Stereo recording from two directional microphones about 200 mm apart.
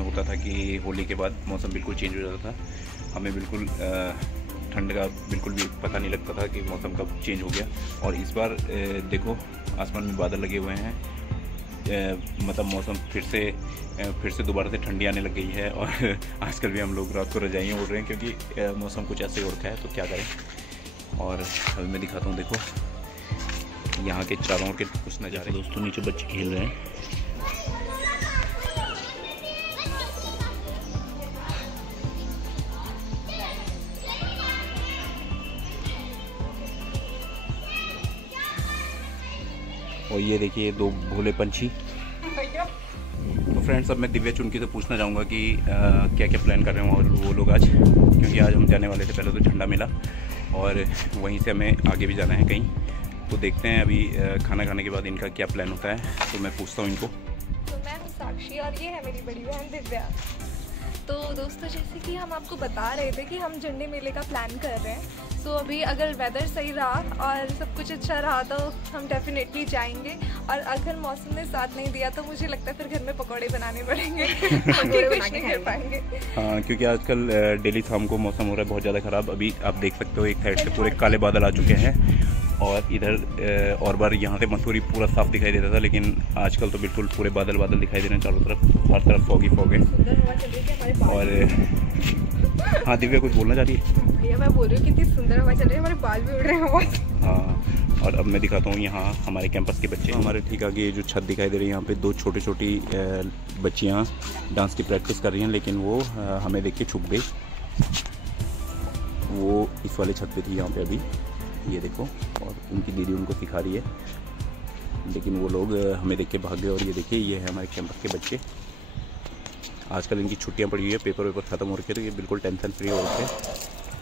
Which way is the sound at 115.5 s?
20° right (ahead or behind).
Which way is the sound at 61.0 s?
Centre (ahead or behind).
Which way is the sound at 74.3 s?
Centre (ahead or behind).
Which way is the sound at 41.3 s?
10° right (ahead or behind).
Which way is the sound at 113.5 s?
10° right (ahead or behind).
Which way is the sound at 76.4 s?
10° right (ahead or behind).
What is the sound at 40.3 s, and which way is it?
Speech, 15° right (ahead or behind).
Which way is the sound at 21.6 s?
5° right (ahead or behind).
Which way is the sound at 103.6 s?
25° right (ahead or behind).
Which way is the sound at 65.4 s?
5° left (ahead or behind).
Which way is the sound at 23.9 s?
5° right (ahead or behind).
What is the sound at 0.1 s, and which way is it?
Speech, centre (ahead or behind).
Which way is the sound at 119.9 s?
15° right (ahead or behind).